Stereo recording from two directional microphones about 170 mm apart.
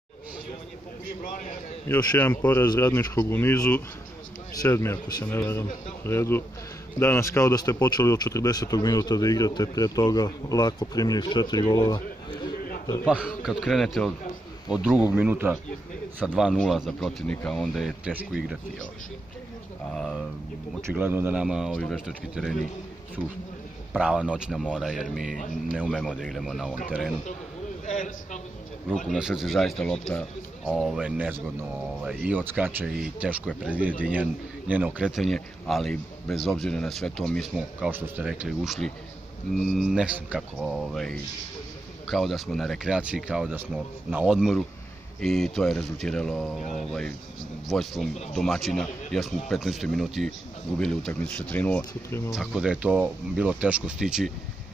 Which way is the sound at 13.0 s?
5° right (ahead or behind).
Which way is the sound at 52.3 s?
5° right (ahead or behind).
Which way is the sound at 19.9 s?
Centre (ahead or behind).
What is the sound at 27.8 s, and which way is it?
A man's voice, 45° left (ahead or behind).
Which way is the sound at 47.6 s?
Centre (ahead or behind).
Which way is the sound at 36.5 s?
Centre (ahead or behind).